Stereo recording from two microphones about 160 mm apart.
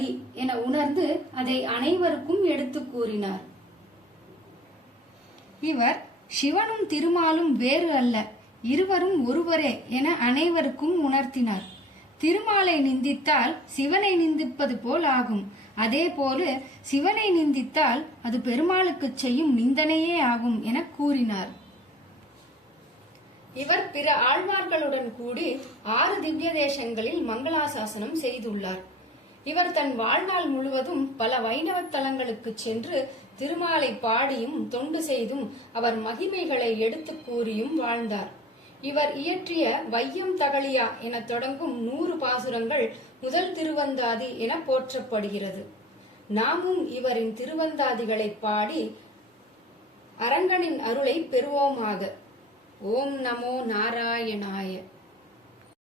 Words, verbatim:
என உணர்ந்து அதை அனைவருக்கும் எடுத்து கூறினார். இவர் சிவனும் திருமாலும் வேறு அல்ல, இருவரும் ஒருவரே என அனைவருக்கும் உணர்த்தினார். திருமாலை நிந்தித்தால் சிவனை நிந்திப்பது போல் ஆகும், அதே போல சிவனை நிந்தித்தால் அது பெருமாளுக்கு செய்யும் நிந்தனையே ஆகும் என கூறினார். இவர் பிற ஆழ்வார்களுடன் கூடி ஆறு திவ்ய தேசங்களில் மங்களாசாசனம் செய்துள்ளார். இவர் தன் வாழ்நாள் முழுவதும் பல வைணவ தலங்களுக்கு சென்று திருமாலை பாடியும் தொண்டு செய்தும் அவர் மகிமைகளை எடுத்து கூறியும் வாழ்ந்தார். இவர் இயற்றிய வையம் தகழியா என தொடங்கும் நூறு பாசுரங்கள் முதல் திருவந்தாதி என போற்றப்படுகிறது. நாமும் இவரின் திருவந்தாதிகளை பாடி அரங்கனின் அருளை பெறுவோமாக. ஓம் நமோ நாராயணாய.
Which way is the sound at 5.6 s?
50° left (ahead or behind).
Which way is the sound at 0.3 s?
35° right (ahead or behind).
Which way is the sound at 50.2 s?
40° left (ahead or behind).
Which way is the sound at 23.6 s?
50° left (ahead or behind).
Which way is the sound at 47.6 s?
45° left (ahead or behind).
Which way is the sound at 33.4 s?
45° left (ahead or behind).